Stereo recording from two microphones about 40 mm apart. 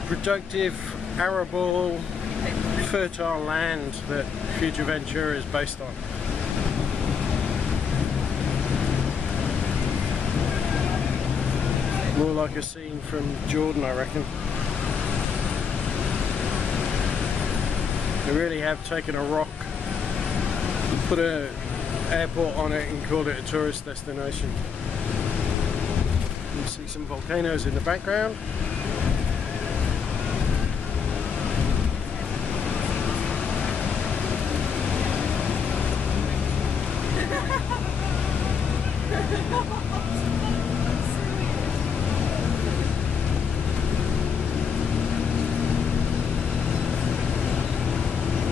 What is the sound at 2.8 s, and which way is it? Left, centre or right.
Vehicle, centre.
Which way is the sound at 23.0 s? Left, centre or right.
Centre.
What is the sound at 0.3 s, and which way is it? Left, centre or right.
Speech, centre.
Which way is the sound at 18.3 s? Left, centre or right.
Centre.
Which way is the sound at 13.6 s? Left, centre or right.
Centre.